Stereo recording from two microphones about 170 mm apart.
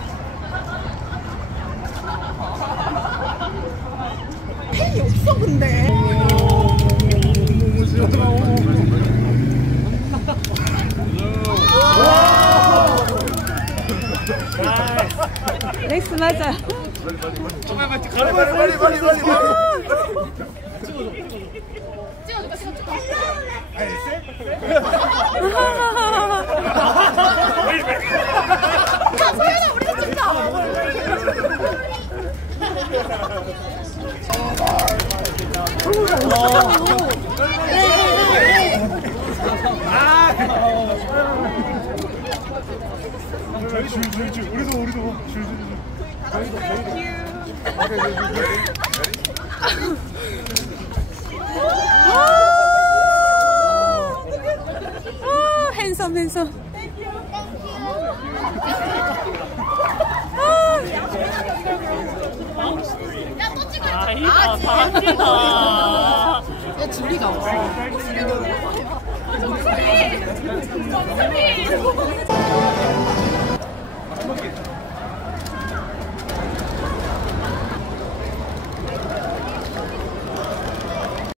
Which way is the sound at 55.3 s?
10° left (ahead or behind).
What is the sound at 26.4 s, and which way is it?
Chatter, 10° right (ahead or behind).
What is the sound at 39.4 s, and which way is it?
Chatter, 60° left (ahead or behind).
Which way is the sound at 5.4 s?
40° right (ahead or behind).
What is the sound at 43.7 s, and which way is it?
Speech, 80° left.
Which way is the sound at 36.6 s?
60° left (ahead or behind).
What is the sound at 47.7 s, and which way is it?
Speech, 15° left (ahead or behind).